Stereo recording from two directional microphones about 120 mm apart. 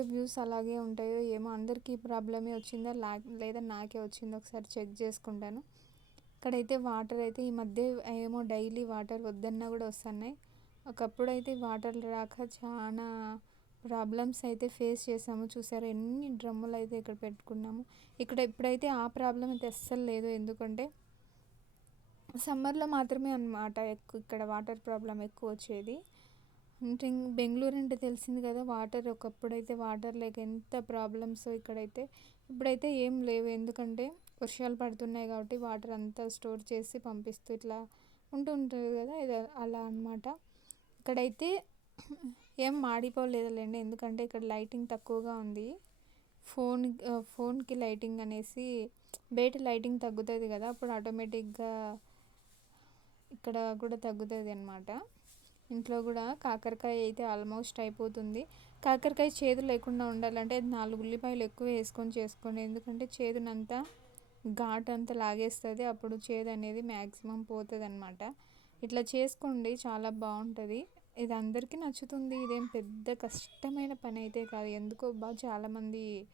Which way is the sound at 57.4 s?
35° right (ahead or behind).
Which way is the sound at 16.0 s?
30° right (ahead or behind).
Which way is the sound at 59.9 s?
30° right (ahead or behind).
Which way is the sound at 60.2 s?
45° right (ahead or behind).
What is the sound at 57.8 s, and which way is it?
Speech, 45° right (ahead or behind).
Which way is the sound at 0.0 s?
40° right (ahead or behind).